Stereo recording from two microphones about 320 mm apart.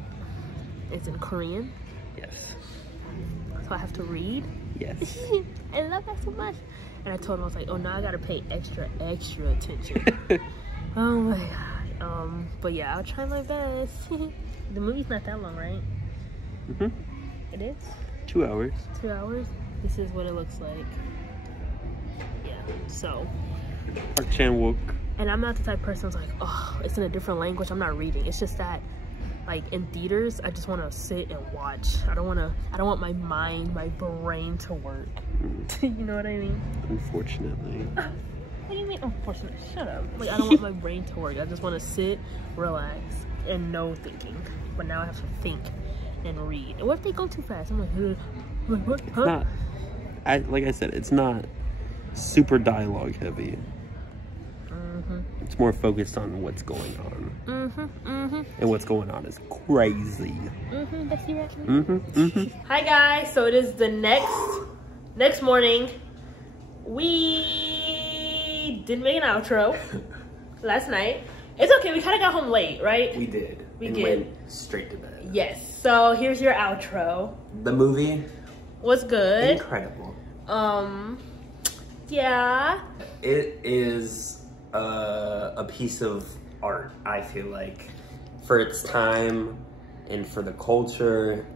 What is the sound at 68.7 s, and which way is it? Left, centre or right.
A woman's voice, centre.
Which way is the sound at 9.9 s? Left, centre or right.
Centre.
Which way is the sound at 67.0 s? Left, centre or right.
Centre.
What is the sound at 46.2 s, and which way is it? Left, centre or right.
Speech, centre.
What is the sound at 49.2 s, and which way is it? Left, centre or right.
A woman's voice, centre.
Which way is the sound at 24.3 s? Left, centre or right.
Centre.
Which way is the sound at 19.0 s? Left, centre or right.
Centre.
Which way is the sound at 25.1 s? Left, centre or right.
Centre.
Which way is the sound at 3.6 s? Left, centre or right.
Centre.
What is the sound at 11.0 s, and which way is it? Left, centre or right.
A woman's voice, centre.